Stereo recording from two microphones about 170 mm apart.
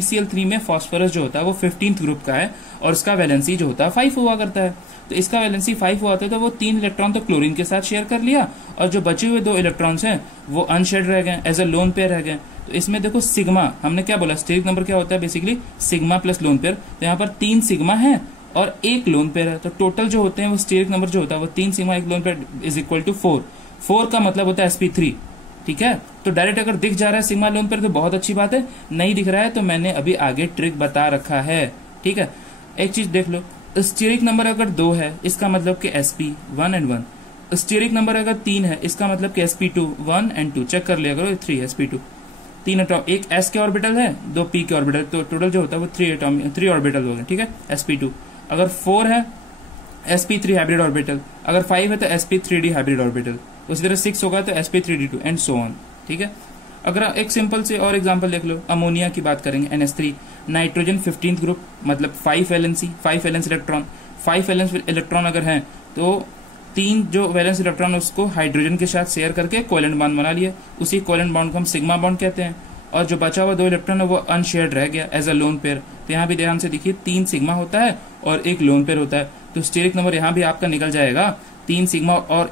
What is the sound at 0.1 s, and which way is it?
Speech, 45° left (ahead or behind).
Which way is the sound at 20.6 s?
45° left (ahead or behind).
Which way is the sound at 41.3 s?
50° left (ahead or behind).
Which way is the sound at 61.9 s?
50° left (ahead or behind).